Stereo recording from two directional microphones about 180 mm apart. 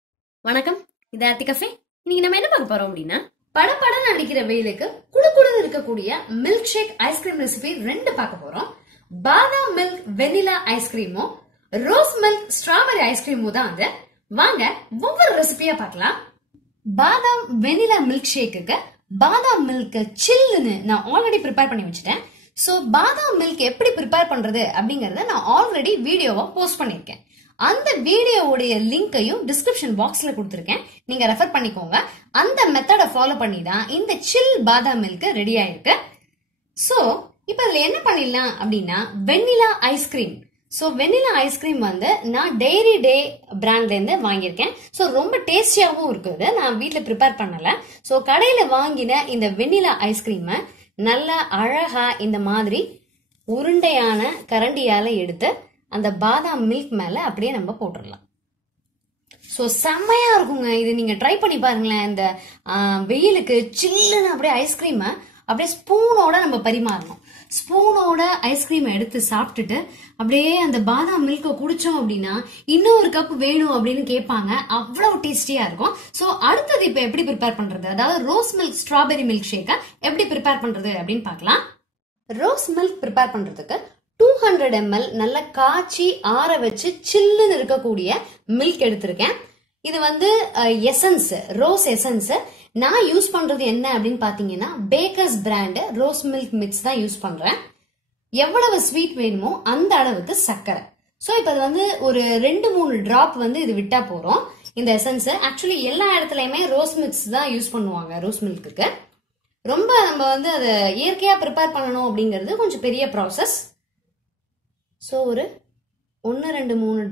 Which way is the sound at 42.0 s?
40° right (ahead or behind).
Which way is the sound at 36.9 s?
50° right (ahead or behind).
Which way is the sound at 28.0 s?
45° right (ahead or behind).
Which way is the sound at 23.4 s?
45° right (ahead or behind).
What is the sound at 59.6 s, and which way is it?
A woman's voice, 50° right (ahead or behind).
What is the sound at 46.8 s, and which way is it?
A woman's voice, 45° right (ahead or behind).